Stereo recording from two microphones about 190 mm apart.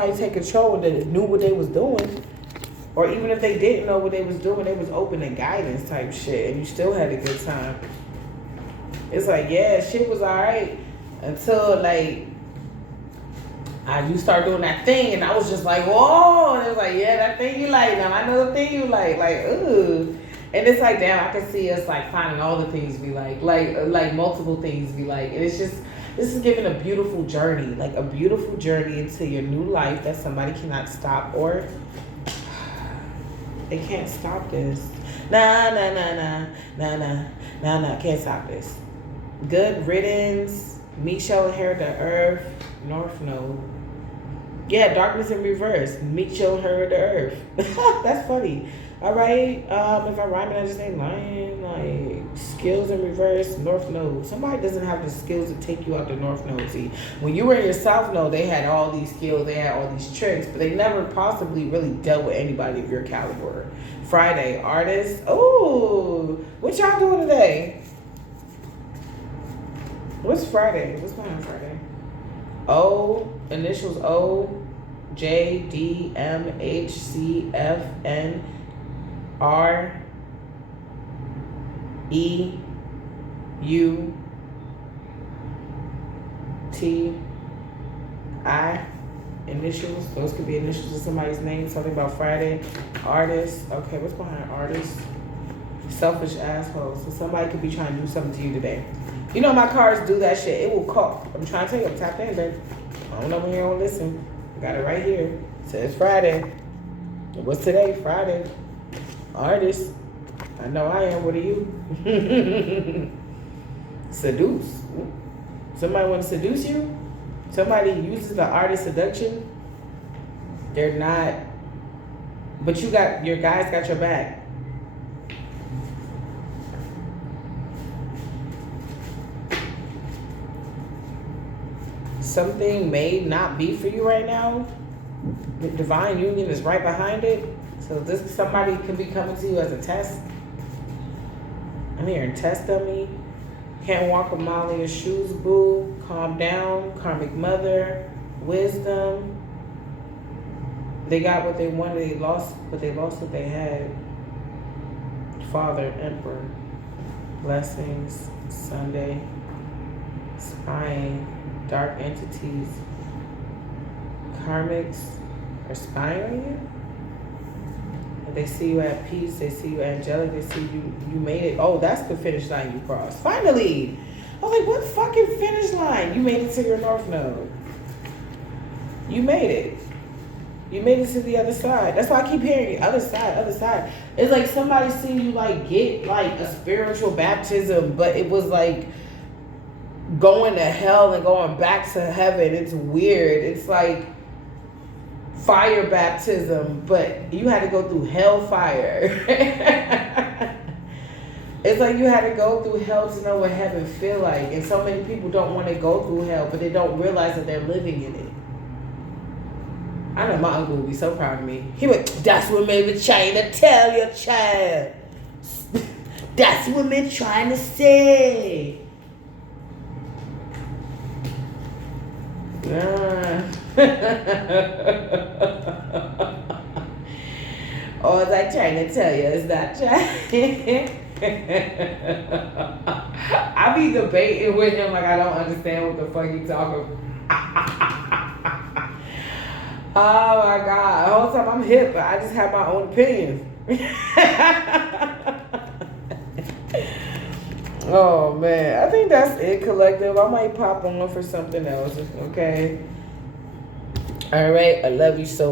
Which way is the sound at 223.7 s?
40° right (ahead or behind).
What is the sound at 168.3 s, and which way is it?
A woman's voice, 45° right (ahead or behind).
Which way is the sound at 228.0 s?
45° right (ahead or behind).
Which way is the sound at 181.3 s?
45° right (ahead or behind).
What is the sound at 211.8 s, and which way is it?
Speech, 45° right (ahead or behind).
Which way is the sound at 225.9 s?
45° right (ahead or behind).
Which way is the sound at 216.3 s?
45° right (ahead or behind).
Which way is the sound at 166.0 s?
40° right (ahead or behind).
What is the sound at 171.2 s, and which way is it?
A woman's voice, 45° right (ahead or behind).